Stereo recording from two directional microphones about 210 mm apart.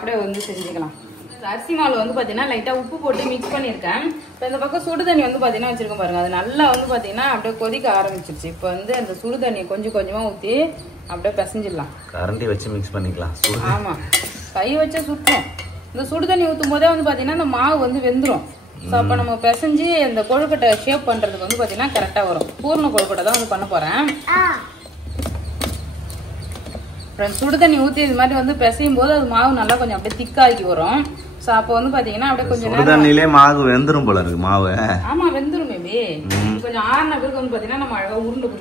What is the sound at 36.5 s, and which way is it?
Speech, centre (ahead or behind).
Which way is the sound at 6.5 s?
Centre (ahead or behind).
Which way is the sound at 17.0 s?
20° right (ahead or behind).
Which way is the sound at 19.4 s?
20° right (ahead or behind).